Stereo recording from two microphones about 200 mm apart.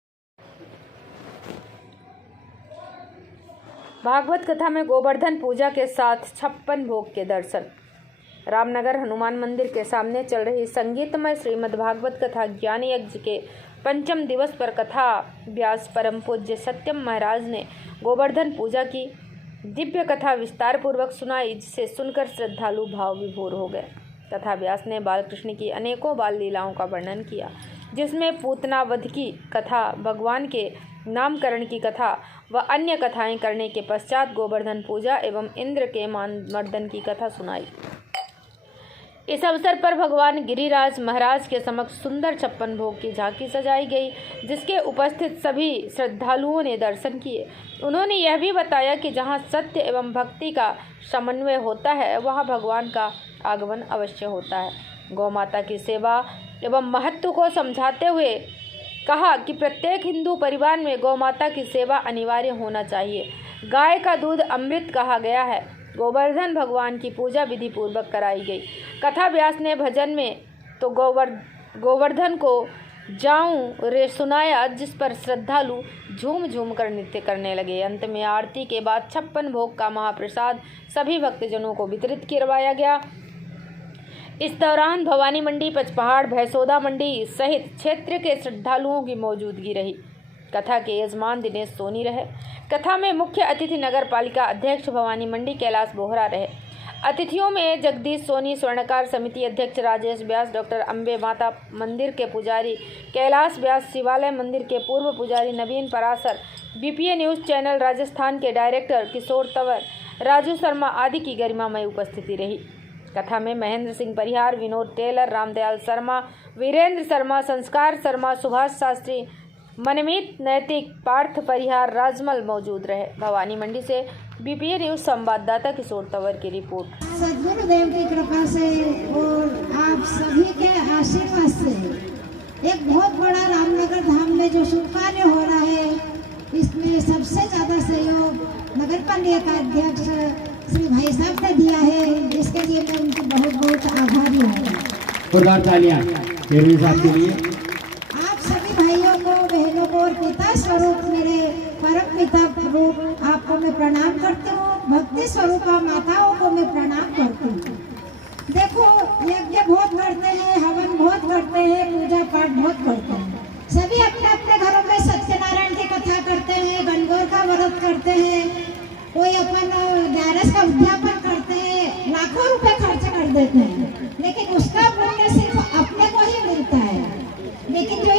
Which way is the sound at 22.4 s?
5° right (ahead or behind).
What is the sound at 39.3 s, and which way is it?
A woman's voice, 10° right (ahead or behind).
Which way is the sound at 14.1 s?
10° right (ahead or behind).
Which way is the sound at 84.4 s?
10° right (ahead or behind).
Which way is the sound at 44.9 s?
5° left (ahead or behind).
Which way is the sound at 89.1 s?
5° right (ahead or behind).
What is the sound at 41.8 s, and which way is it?
A woman's voice, 5° left (ahead or behind).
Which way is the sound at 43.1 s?
5° left (ahead or behind).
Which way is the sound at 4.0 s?
10° right (ahead or behind).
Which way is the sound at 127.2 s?
60° right (ahead or behind).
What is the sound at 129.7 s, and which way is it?
A man's voice, 60° right (ahead or behind).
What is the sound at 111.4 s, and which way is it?
A woman's voice, centre (ahead or behind).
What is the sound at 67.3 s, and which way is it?
A woman's voice, centre (ahead or behind).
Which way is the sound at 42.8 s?
15° right (ahead or behind).